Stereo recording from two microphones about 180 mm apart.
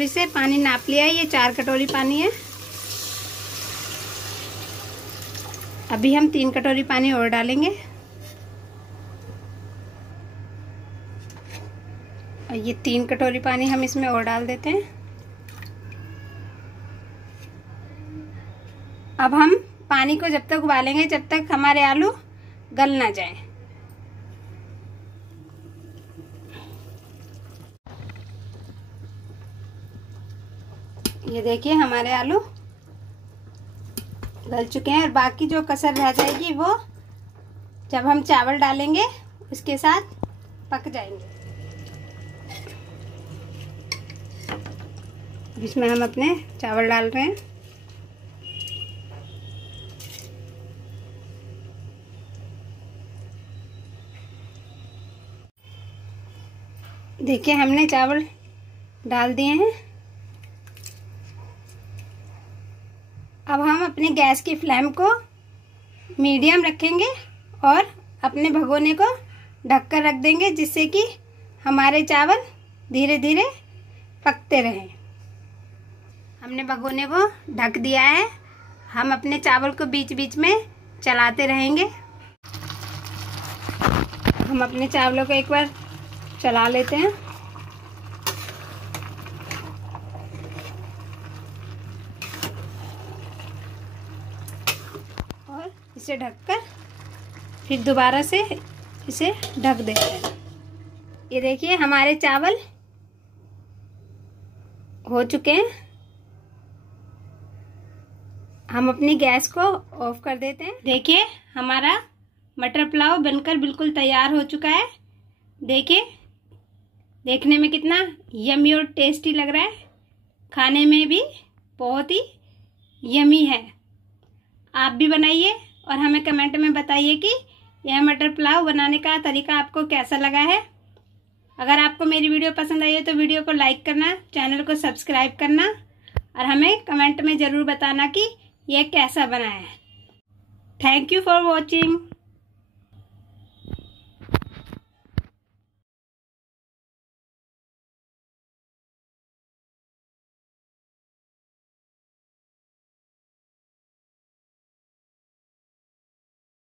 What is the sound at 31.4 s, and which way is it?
Speech, 15° right (ahead or behind).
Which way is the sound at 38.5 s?
30° right (ahead or behind).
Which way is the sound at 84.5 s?
5° right (ahead or behind).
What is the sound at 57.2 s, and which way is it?
Speech, centre (ahead or behind).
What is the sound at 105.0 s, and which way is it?
Speech, 5° right (ahead or behind).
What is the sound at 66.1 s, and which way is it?
Speech, centre (ahead or behind).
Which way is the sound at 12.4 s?
Centre (ahead or behind).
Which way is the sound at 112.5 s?
5° right (ahead or behind).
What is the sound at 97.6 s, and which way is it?
Speech, centre (ahead or behind).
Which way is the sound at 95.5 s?
Centre (ahead or behind).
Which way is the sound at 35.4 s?
15° right (ahead or behind).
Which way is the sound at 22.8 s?
Centre (ahead or behind).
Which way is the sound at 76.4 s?
5° left (ahead or behind).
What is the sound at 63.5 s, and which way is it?
A woman's voice, centre (ahead or behind).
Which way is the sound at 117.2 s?
10° right (ahead or behind).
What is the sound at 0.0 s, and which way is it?
A woman's voice, 5° left (ahead or behind).